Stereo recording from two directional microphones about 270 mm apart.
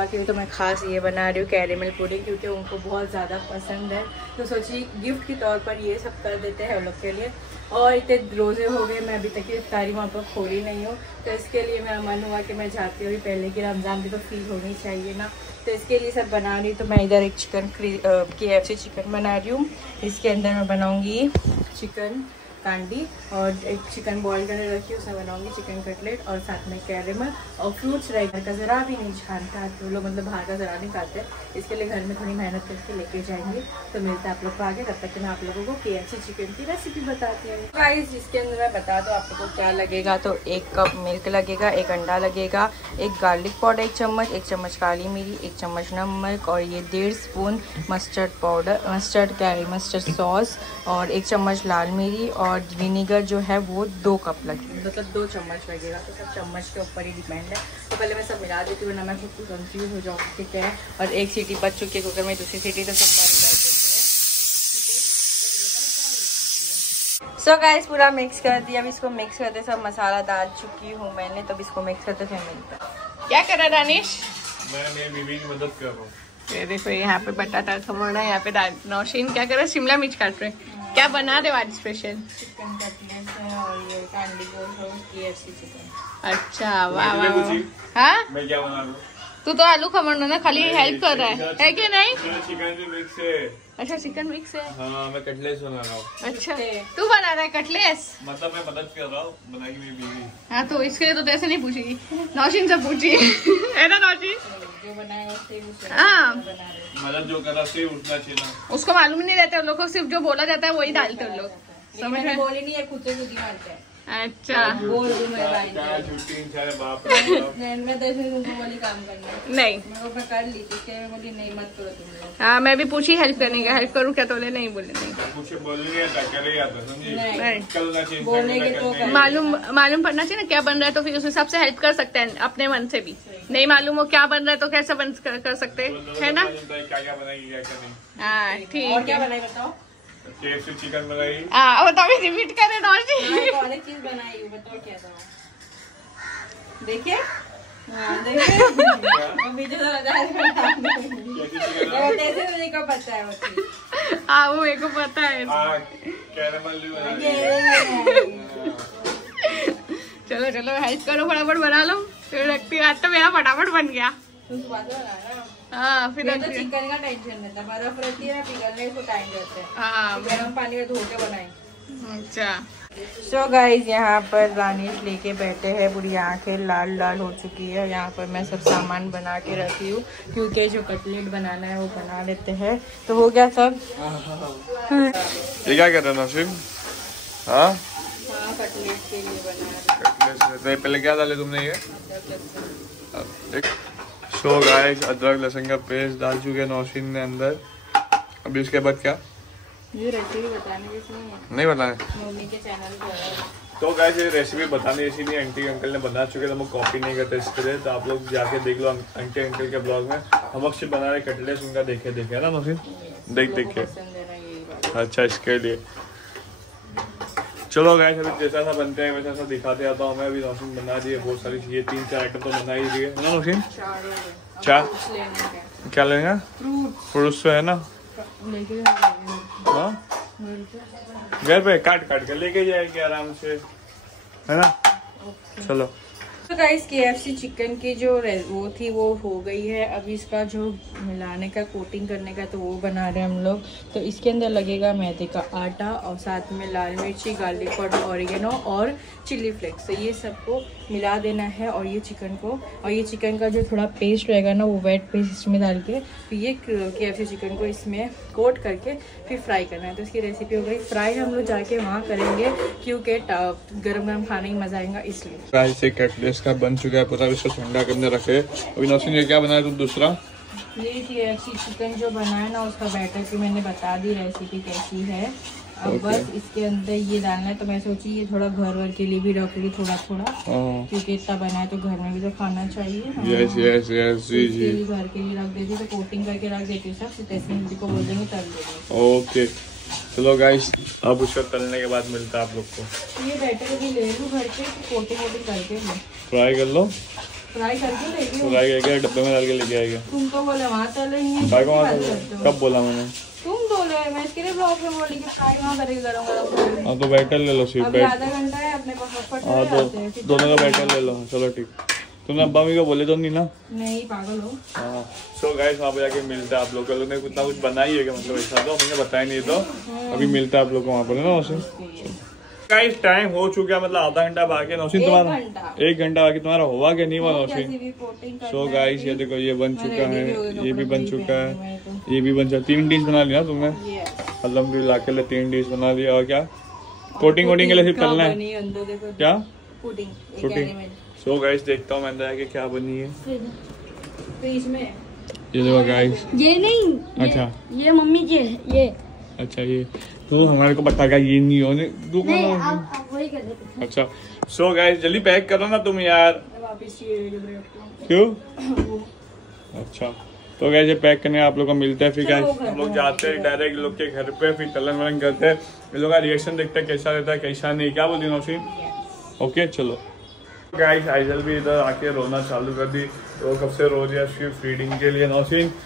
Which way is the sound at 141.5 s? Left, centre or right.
Centre.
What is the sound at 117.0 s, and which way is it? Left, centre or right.
A woman's voice, centre.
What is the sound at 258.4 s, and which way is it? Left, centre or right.
A woman's voice, centre.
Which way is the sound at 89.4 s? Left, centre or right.
Centre.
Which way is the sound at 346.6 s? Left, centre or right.
Left.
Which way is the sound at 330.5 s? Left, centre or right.
Centre.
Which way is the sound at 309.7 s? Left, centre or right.
Centre.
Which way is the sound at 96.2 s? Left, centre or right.
Centre.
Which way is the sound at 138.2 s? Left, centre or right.
Centre.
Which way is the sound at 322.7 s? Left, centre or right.
Centre.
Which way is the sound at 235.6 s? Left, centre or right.
Centre.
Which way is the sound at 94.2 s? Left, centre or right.
Centre.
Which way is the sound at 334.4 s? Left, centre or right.
Left.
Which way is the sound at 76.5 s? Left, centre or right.
Centre.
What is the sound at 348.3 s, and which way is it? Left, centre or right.
A woman's voice, left.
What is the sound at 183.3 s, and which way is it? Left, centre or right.
A woman's voice, centre.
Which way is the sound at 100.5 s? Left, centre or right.
Centre.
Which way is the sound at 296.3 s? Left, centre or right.
Left.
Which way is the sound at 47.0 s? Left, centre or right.
Centre.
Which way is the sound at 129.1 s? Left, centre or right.
Centre.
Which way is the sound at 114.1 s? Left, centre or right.
Centre.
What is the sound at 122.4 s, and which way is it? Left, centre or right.
A woman's voice, centre.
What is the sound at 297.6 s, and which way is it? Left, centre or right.
Speech, centre.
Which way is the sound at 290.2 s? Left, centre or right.
Centre.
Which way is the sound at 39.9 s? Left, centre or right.
Centre.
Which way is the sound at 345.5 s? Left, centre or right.
Centre.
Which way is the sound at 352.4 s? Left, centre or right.
Centre.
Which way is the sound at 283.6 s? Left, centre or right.
Centre.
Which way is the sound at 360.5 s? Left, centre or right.
Centre.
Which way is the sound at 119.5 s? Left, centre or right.
Centre.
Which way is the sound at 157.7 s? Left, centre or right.
Centre.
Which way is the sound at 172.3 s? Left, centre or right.
Centre.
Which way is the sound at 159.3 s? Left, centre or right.
Centre.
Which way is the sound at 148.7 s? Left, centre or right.
Centre.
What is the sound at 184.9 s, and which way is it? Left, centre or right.
A woman's voice, centre.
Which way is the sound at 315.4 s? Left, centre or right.
Centre.